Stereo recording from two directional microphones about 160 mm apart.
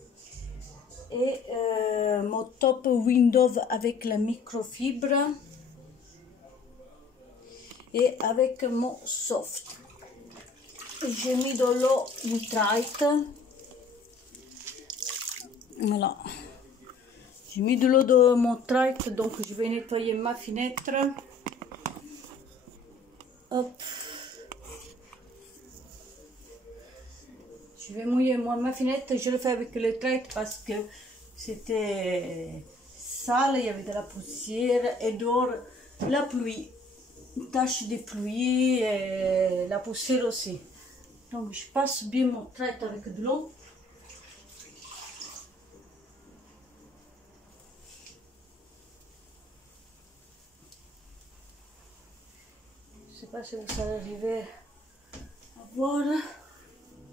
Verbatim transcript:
Et euh, mon top window avec la microfibre. Et avec mon soft. J'ai mis de l'eau nitrite. Voilà. J'ai mis de l'eau de nitrite, donc je vais nettoyer ma fenêtre. Hop. Je vais mouiller moi ma fenêtre. Je le fais avec le nitrite parce que c'était sale, il y avait de la poussière et dehors la pluie. Tache de pluie et la poussière aussi. Donc je passe bien mon nitrite avec de l'eau. Je ne sais pas si vous allez arriver à voir.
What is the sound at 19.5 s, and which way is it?
Speech, 35° right (ahead or behind).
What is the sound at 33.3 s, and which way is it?
Speech, 10° right (ahead or behind).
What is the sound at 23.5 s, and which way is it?
Speech, 25° right (ahead or behind).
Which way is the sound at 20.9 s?
55° right (ahead or behind).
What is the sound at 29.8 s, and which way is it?
Speech, centre (ahead or behind).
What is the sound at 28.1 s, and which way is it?
Speech, 15° right (ahead or behind).